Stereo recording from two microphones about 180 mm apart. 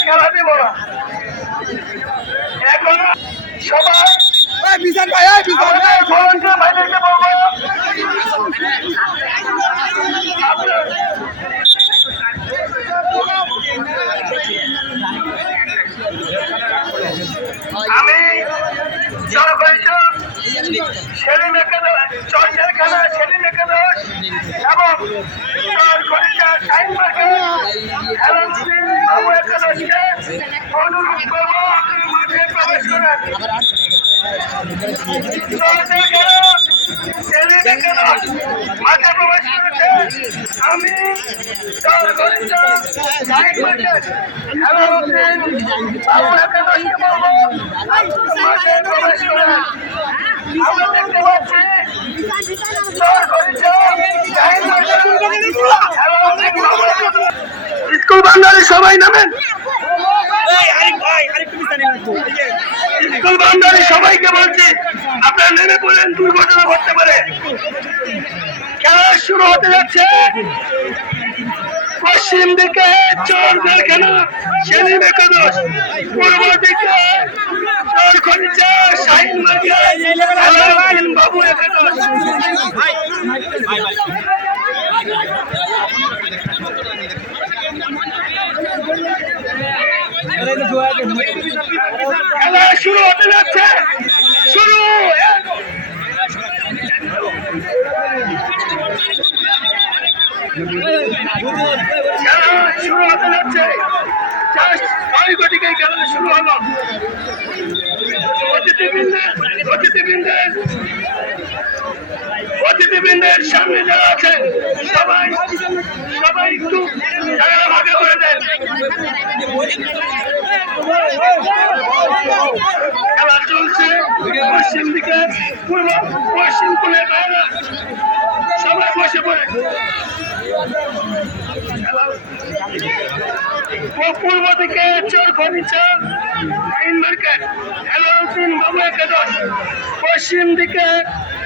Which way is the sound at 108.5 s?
60° right (ahead or behind).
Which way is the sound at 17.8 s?
15° left (ahead or behind).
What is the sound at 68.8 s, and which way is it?
A man's voice, 40° right (ahead or behind).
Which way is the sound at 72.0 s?
45° right (ahead or behind).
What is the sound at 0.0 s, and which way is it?
Speech, 25° left (ahead or behind).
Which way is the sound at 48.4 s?
25° left (ahead or behind).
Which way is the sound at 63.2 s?
30° right (ahead or behind).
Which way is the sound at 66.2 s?
50° right (ahead or behind).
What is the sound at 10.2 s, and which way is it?
Chatter, 20° left (ahead or behind).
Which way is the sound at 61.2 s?
90° right.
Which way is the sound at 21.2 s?
30° left (ahead or behind).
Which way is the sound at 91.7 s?
65° right (ahead or behind).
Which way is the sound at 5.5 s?
25° left (ahead or behind).